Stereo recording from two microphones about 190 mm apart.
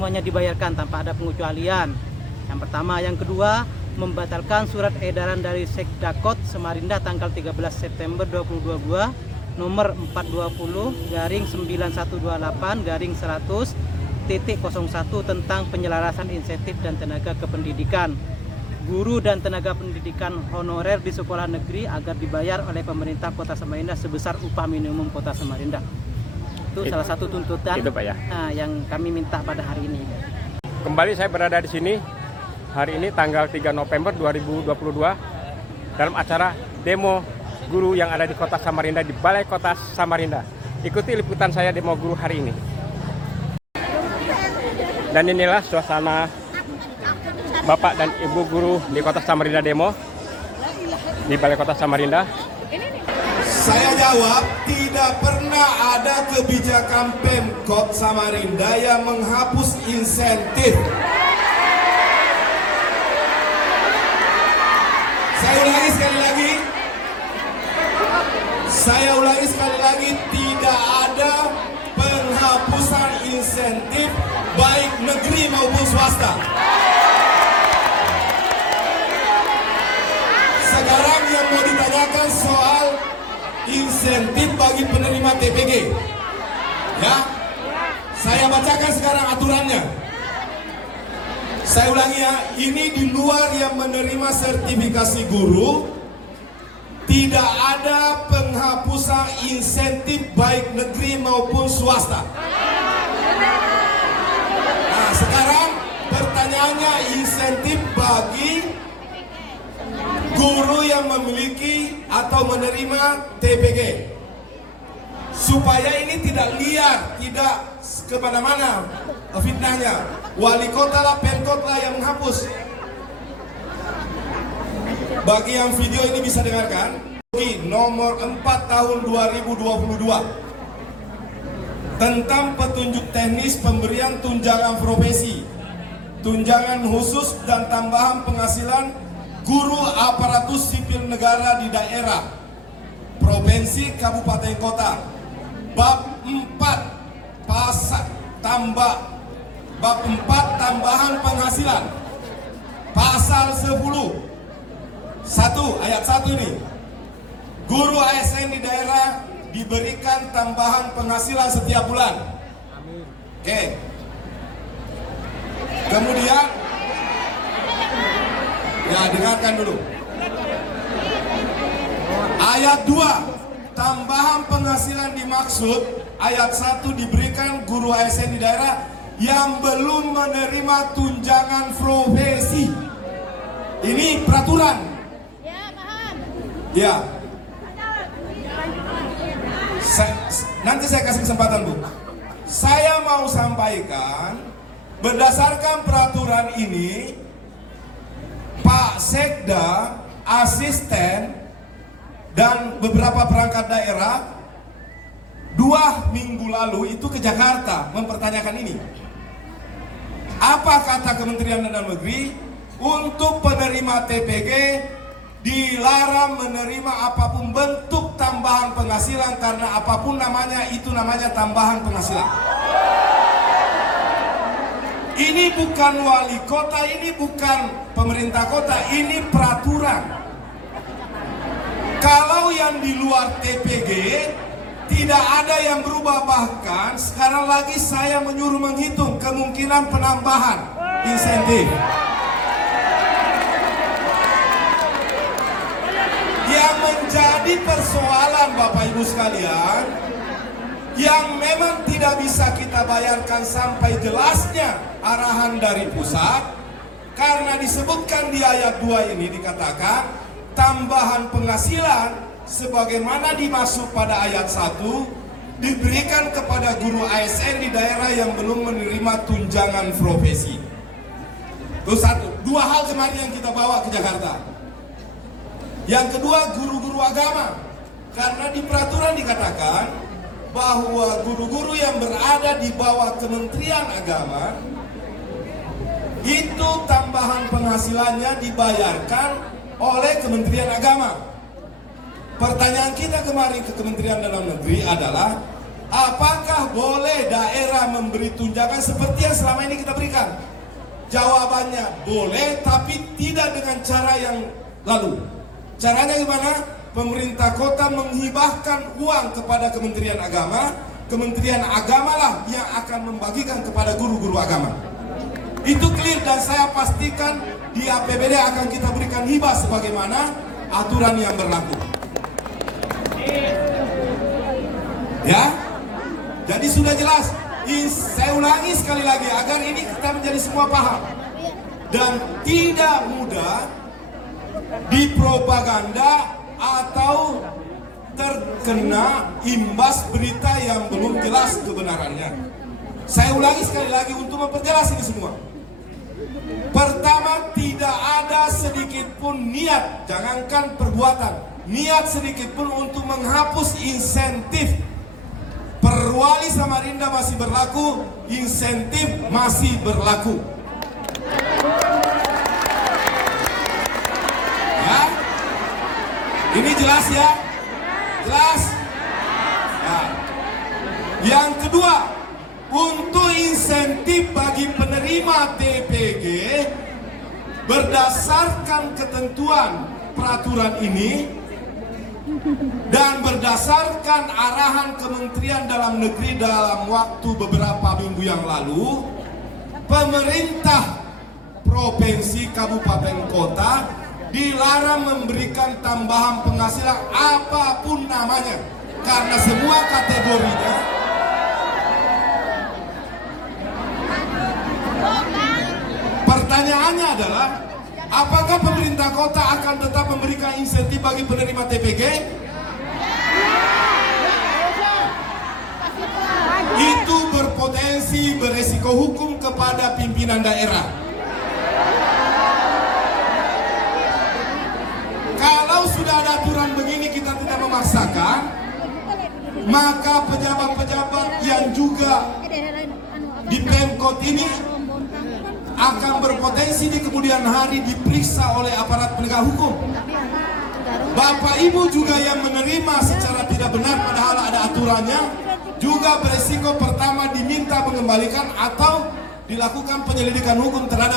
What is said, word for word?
semuanya dibayarkan tanpa ada pengecualian. Yang pertama, yang kedua, membatalkan surat edaran dari Sekdakot Samarinda tanggal tiga belas September dua ribu dua puluh dua nomor empat ratus dua puluh garing sembilan satu dua delapan garing seratus titik nol satu tentang penyelarasan insentif dan tenaga kependidikan guru dan tenaga pendidikan honorer di sekolah negeri agar dibayar oleh pemerintah Kota Samarinda sebesar upah minimum Kota Samarinda. Itu, itu salah satu tuntutan itu, Pak, ya? Nah, yang kami minta pada hari ini. Kembali saya berada di sini hari ini tanggal tiga November dua ribu dua puluh dua dalam acara demo guru yang ada di Kota Samarinda di Balai Kota Samarinda. Ikuti liputan saya demo guru hari ini. Dan inilah suasana Bapak dan Ibu guru di Kota Samarinda demo di Balai Kota Samarinda. Saya jawab, tidak pernah ada kebijakan Pemkot Samarinda yang menghapus insentif. Saya ulangi sekali lagi. Saya ulangi sekali lagi, tidak ada penghapusan insentif baik negeri maupun swasta. Sekarang yang mau ditanyakan soal insentif bagi penerima T P G. Ya, saya bacakan sekarang aturannya. Saya ulangi ya, ini di luar yang menerima sertifikasi guru, tidak ada penghapusan insentif baik negeri maupun swasta. Nah, sekarang pertanyaannya, insentif bagi guru yang memiliki atau menerima T P G. Supaya ini tidak liar, tidak kemana-mana fitnahnya. Wali kota lah, Pemkot lah yang menghapus. Bagi yang video ini bisa dengarkan, nomor empat tahun dua ribu dua puluh dua tentang petunjuk teknis pemberian tunjangan profesi, tunjangan khusus dan tambahan penghasilan guru aparatus sipil negara di daerah, provinsi, kabupaten, kota. Bab empat pasal tambah bab empat tambahan penghasilan pasal sepuluh satu ayat satu ini, guru A S N di daerah diberikan tambahan penghasilan setiap bulan. Amin. Oke. Kemudian ya, dengarkan dulu. Ayat dua, tambahan penghasilan dimaksud ayat satu diberikan guru A S N di daerah yang belum menerima tunjangan profesi. Ini peraturan. Ya, paham. Ya. Saya, nanti saya kasih kesempatan, Bu. Saya mau sampaikan berdasarkan peraturan ini, Pak Sekda, asisten, dan beberapa perangkat daerah dua minggu lalu itu ke Jakarta mempertanyakan ini. Apa kata Kementerian Dalam Negeri? Untuk penerima T P G dilarang menerima apapun bentuk tambahan penghasilan, karena apapun namanya itu namanya tambahan penghasilan. Ini bukan wali kota, ini bukan pemerintah kota, ini peraturan. Kalau yang di luar T P G tidak ada yang berubah, bahkan sekarang lagi saya menyuruh menghitung kemungkinan penambahan insentif. Yang menjadi persoalan Bapak Ibu sekalian, yang memang tidak bisa kita bayarkan sampai jelasnya arahan dari pusat, karena disebutkan di ayat dua ini dikatakan tambahan penghasilan sebagaimana dimaksud pada ayat satu diberikan kepada guru A S N di daerah yang belum menerima tunjangan profesi. Itu satu. Dua hal kemarin yang kita bawa ke Jakarta. Yang kedua, guru-guru agama, karena di peraturan dikatakan bahwa guru-guru yang berada di bawah Kementerian Agama itu tambahan penghasilannya dibayarkan oleh Kementerian Agama. Pertanyaan kita kemarin ke Kementerian Dalam Negeri adalah, apakah boleh daerah memberi tunjangan seperti yang selama ini kita berikan? Jawabannya boleh, tapi tidak dengan cara yang lalu. Caranya gimana? Pemerintah kota menghibahkan uang kepada Kementerian Agama. Kementerian Agama lah yang akan membagikan kepada guru-guru agama. Itu clear, dan saya pastikan di A P B D akan kita berikan hibah sebagaimana aturan yang berlaku. Ya, jadi sudah jelas. Saya ulangi sekali lagi agar ini kita menjadi semua paham. Dan tidak mudah dipropaganda atau terkena imbas berita yang belum jelas kebenarannya. Saya ulangi sekali lagi untuk memperjelas ini semua. Pertama, tidak ada sedikit pun niat, jangankan perbuatan, niat sedikit pun untuk menghapus insentif. Perwali Samarinda masih berlaku, insentif masih berlaku. Ya, ini jelas ya, jelas. Ya. Yang kedua, untuk insentif bagi penerima T P G berdasarkan ketentuan peraturan ini dan berdasarkan arahan Kementerian Dalam Negeri dalam waktu beberapa minggu yang lalu, pemerintah provinsi, kabupaten, kota dilarang memberikan tambahan penghasilan apapun namanya, karena semua kategorinya pertanyaannya adalah, apakah pemerintah kota akan tetap memberikan insentif bagi penerima T P G? Itu berpotensi beresiko hukum kepada pimpinan daerah. Kalau sudah ada aturan begini kita tidak memaksakan, maka pejabat-pejabat yang juga di Pemkot ini akan berpotensi di kemudian hari diperiksa oleh aparat penegak hukum. Bapak Ibu juga yang menerima secara tidak benar padahal ada aturannya, juga beresiko pertama diminta mengembalikan atau dilakukan penyelidikan hukum terhadap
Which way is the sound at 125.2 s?
30° left (ahead or behind).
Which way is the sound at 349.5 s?
30° left (ahead or behind).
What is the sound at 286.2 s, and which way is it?
Music, 30° left (ahead or behind).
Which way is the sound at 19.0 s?
5° left (ahead or behind).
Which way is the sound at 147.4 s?
30° left (ahead or behind).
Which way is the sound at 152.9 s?
30° left (ahead or behind).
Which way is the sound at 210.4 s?
30° left (ahead or behind).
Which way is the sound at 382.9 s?
30° left (ahead or behind).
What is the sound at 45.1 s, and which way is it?
A man's voice, 10° right (ahead or behind).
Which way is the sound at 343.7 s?
30° left (ahead or behind).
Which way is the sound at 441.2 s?
30° left (ahead or behind).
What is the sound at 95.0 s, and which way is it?
Speech, 30° left (ahead or behind).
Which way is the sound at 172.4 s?
30° left (ahead or behind).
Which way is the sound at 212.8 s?
30° left (ahead or behind).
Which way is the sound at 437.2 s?
30° left (ahead or behind).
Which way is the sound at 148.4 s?
30° left (ahead or behind).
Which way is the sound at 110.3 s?
35° left (ahead or behind).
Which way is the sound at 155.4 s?
30° left (ahead or behind).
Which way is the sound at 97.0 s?
30° left (ahead or behind).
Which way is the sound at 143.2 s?
30° left (ahead or behind).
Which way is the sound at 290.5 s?
30° left (ahead or behind).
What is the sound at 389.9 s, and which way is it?
Speech, 35° left (ahead or behind).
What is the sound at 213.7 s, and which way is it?
Speech, 30° left (ahead or behind).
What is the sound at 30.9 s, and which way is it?
A man's voice, 5° left (ahead or behind).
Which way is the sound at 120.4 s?
30° left (ahead or behind).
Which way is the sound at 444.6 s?
30° left (ahead or behind).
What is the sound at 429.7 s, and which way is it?
Music, 30° left (ahead or behind).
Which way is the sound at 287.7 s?
30° left (ahead or behind).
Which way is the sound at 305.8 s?
30° left (ahead or behind).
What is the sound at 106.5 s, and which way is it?
Speech, 30° left (ahead or behind).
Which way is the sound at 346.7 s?
30° left (ahead or behind).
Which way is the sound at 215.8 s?
30° left (ahead or behind).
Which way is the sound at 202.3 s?
30° left (ahead or behind).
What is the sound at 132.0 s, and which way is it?
Speech, 30° left (ahead or behind).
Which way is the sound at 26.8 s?
10° left (ahead or behind).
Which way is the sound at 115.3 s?
35° left (ahead or behind).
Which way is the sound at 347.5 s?
30° left (ahead or behind).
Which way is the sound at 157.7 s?
30° left (ahead or behind).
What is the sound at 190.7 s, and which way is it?
A man's voice, 30° left (ahead or behind).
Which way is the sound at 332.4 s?
25° left (ahead or behind).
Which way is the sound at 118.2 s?
30° left (ahead or behind).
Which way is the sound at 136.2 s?
30° left (ahead or behind).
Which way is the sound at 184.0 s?
30° left (ahead or behind).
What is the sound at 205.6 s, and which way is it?
A man's voice, 30° left (ahead or behind).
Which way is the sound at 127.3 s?
30° left (ahead or behind).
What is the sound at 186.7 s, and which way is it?
A man's voice, 30° left (ahead or behind).